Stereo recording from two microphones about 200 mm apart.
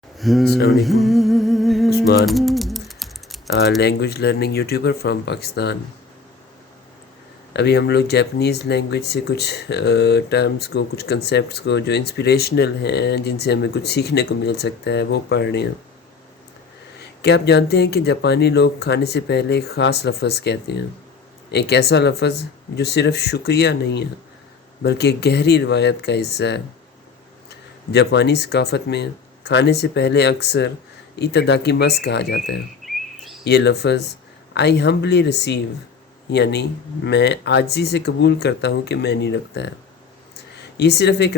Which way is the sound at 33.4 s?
60° left (ahead or behind).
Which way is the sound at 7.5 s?
55° left (ahead or behind).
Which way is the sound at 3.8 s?
55° left (ahead or behind).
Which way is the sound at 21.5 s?
55° left (ahead or behind).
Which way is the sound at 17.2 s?
55° left (ahead or behind).